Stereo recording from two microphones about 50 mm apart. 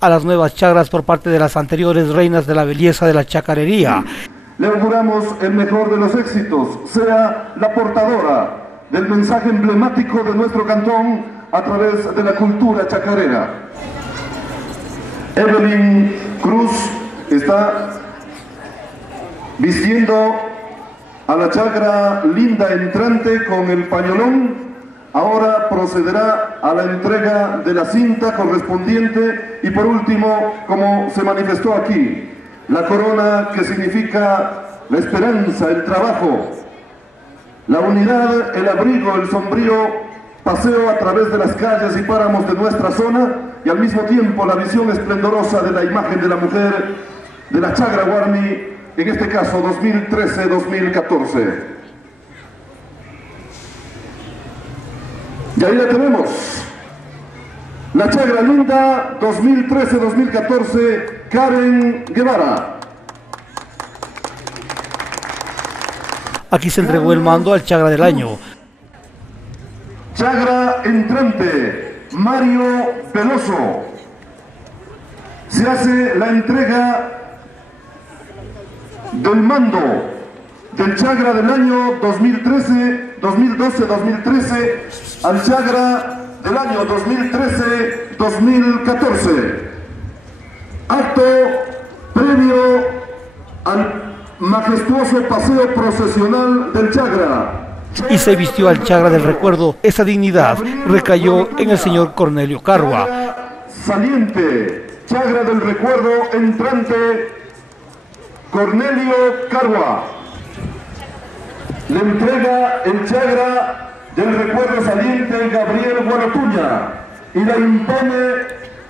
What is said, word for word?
a las nuevas chagras por parte de las anteriores reinas de la belleza de la chacarería. Le auguramos el mejor de los éxitos, sea la portadora del mensaje emblemático de nuestro cantón a través de la cultura chacarera. Evelyn Cruz está vistiendo a la chagra linda entrante con el pañolón. Ahora procederá a la entrega de la cinta correspondiente y por último, como se manifestó aquí, la corona que significa la esperanza, el trabajo, la unidad, el abrigo, el sombrío paseo a través de las calles y páramos de nuestra zona y al mismo tiempo la visión esplendorosa de la imagen de la mujer de la chagra Guarni, en este caso dos mil trece dos mil catorce. Y ahí la tenemos, la chagra linda dos mil trece dos mil catorce, Karen Guevara. Aquí se entregó el mando al chagra del año. Chagra entrante, Mario Veloso. Se hace la entrega del mando del chagra del año dos mil trece, dos mil doce, dos mil trece al chagra del año dos mil trece, dos mil catorce. Acto previo al majestuoso paseo procesional del chagra. Y se vistió al chagra del recuerdo. Esa dignidad recayó en el señor Cornelio Carua. Saliente, chagra del recuerdo entrante, Cornelio Carua. Le entrega el chagra del recuerdo saliente Gabriel Guaratuña y la impone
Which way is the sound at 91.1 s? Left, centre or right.
Right.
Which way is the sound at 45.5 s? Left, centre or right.
Left.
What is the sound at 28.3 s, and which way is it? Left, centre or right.
A man's voice, left.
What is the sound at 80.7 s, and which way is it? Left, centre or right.
A man's voice, left.